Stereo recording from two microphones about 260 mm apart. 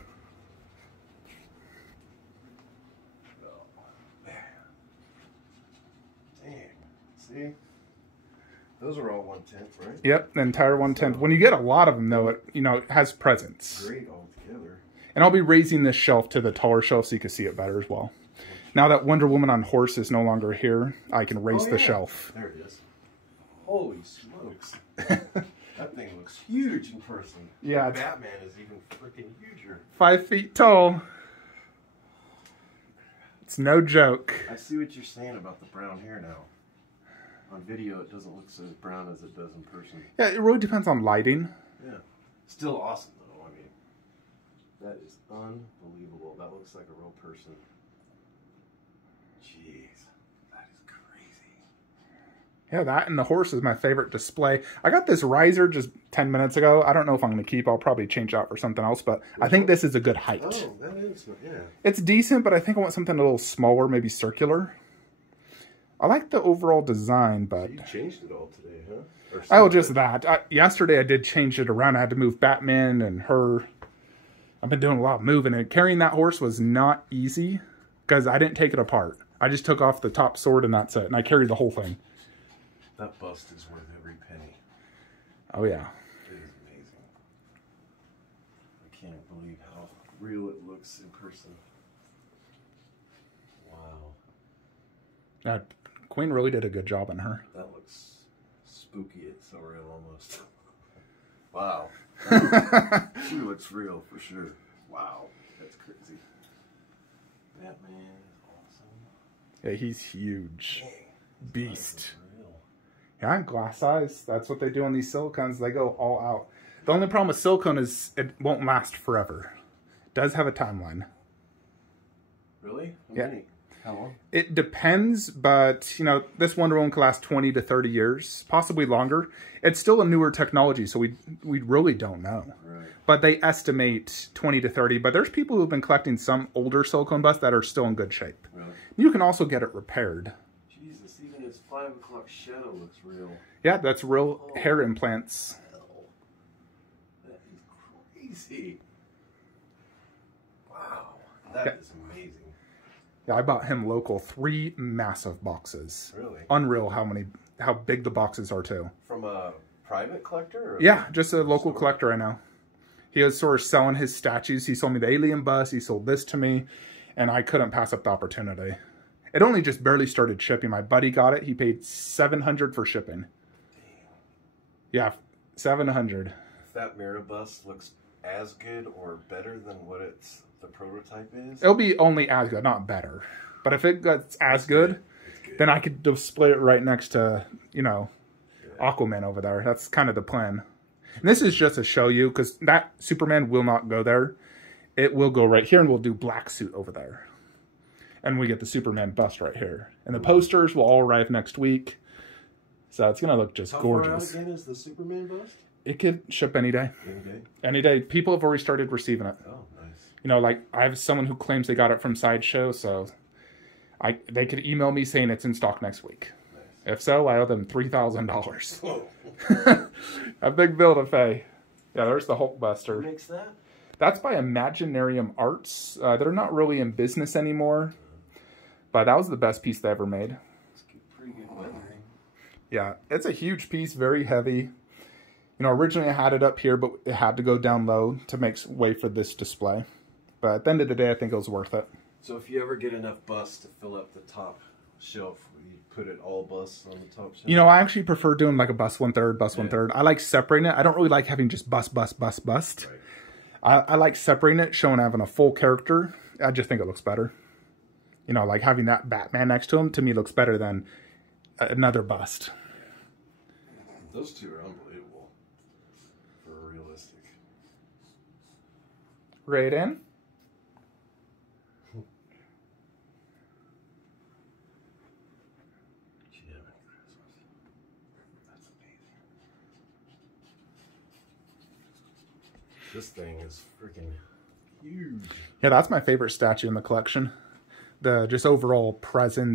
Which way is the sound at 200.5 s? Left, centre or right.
Right.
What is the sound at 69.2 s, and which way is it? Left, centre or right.
Speech, centre.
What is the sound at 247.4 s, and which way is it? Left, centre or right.
A man's voice, centre.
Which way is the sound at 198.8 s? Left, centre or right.
Right.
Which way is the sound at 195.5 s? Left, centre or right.
Right.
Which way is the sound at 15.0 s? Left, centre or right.
Centre.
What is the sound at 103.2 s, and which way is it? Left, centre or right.
Speech, centre.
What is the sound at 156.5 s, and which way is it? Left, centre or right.
Speech, centre.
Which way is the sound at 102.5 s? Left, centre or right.
Right.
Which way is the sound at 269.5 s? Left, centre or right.
Centre.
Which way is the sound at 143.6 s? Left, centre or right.
Centre.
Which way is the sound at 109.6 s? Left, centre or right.
Centre.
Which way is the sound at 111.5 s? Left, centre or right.
Centre.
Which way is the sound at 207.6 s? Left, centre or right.
Right.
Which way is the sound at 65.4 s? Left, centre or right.
Centre.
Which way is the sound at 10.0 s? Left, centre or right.
Centre.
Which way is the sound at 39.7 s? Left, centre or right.
Centre.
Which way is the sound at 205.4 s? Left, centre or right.
Right.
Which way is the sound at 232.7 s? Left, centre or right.
Right.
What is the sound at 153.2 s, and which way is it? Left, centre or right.
Speech, centre.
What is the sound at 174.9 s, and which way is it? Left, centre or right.
Speech, centre.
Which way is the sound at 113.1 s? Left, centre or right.
Centre.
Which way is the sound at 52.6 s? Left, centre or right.
Centre.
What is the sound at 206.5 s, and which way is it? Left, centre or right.
Speech, centre.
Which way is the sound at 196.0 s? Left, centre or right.
Centre.